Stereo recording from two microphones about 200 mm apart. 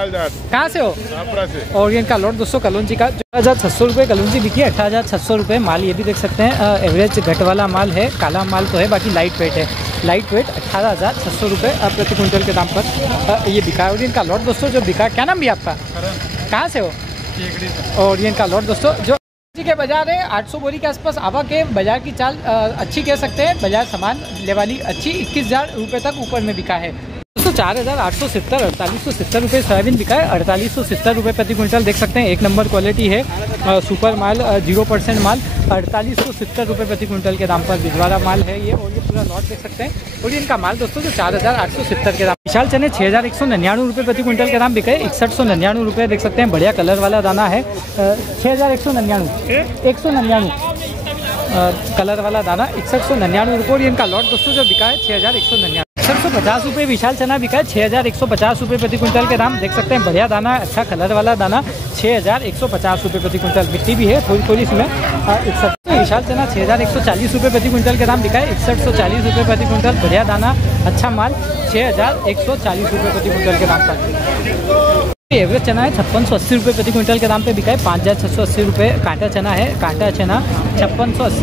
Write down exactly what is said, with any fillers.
कहाँ से हो? से। और ये कलोन दोस्तों कलोंजी का अठारह हजार छः सौ रुपये कलोंजी बिकी है, अठारह हजार छः सौ रुपये माल। ये भी देख सकते हैं एवरेज घट वाला माल है, काला माल तो है, बाकी लाइट वेट है। लाइट वेट अठारह हजार छः सौ रुपये प्रति क्विंटल के दाम पर ये बिका है। और इनका लॉट दोस्तों जो बिका, क्या नाम भी आपका, कहाँ से हो? और ये इनका लॉट दोस्तों जो के बाजार है आठ सौ बोरी के आसपास आवक है। बाजार की चाल अच्छी कह सकते हैं, बाजार सामान लेवाली अच्छी इक्कीस हजार रुपये तक ऊपर में बिका है दोस्तों। चार हज़ार आठ सौ सत्तर अड़तालीस सौ सत्तर रुपये सोयाबीन बिका है, अड़तालीस सौ सत्तर रुपये प्रति क्विंटल देख सकते हैं। एक नंबर क्वालिटी है, आ, सुपर माल, जीरो परसेंट माल, अड़तालीस सौ सत्तर रुपये प्रति क्विंटल के दाम पर भिजवाड़ा माल है ये। और ये पूरा लॉट देख सकते हैं। और इनका माल दोस्तों जो चार हज़ार आठ सौ सत्तर के दाम। विशाल चने छः हज़ार एक सौ निन्यानवे रुपये प्रति क्विंटल के दाम बिका है, इकसठ सौ निन्यानवे रुपये देख सकते हैं। बढ़िया कलर वाला दाना है, छः हज़ार एक सौ निन्यानवे एक सौ निन्यानवे कलर वाला दाना, इकसठ सौ निन्यानवे रुपये। और इनका लॉट दोस्तों जो बिका है छः हज़ार एक सौ निन्यानवे इकसठ सौ पचास रुपये विशाल चना बिका है, छः हज़ार एक सौ पचास रुपये प्रति क्विंटल के दाम देख सकते हैं। बढ़िया दाना, अच्छा कलर वाला दाना, छः हज़ार एक सौ पचास रुपये प्रति क्विंटल। मिट्टी भी है थोड़ी थोड़ी इसमें। इकसठ विशाल चना छः हज़ार एक सौ चालीस रुपये प्रति क्विंटल के दाम बिका है, इकसठ सौ चालीस रुपये प्रति क्विंटल। बढ़िया दाना, अच्छा माल, छः हज़ार एक सौ चालीस रुपये प्रति क्विंटल के दाम पर। एवरेज चना है छप्पन सौ अस्सी रुपये प्रति क्विंटल के दाम पे बिका है, पाँच हज़ार छः सौ अस्सी रुपये। कांटा चना है, कांटा चना छप्पन सौ अस्सी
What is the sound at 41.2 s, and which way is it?
Speech, centre (ahead or behind).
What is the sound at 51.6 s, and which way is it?
Speech, centre (ahead or behind).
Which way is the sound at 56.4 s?
5° left (ahead or behind).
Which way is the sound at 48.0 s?
20° right (ahead or behind).